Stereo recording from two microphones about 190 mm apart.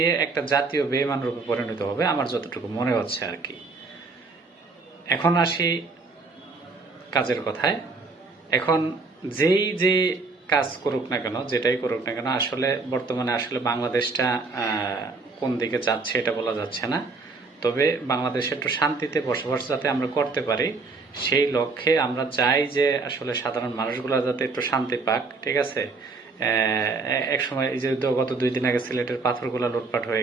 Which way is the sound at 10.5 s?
15° left (ahead or behind).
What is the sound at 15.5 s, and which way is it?
Speech, 15° left (ahead or behind).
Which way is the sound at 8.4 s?
20° left (ahead or behind).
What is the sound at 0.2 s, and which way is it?
A man's voice, 15° left (ahead or behind).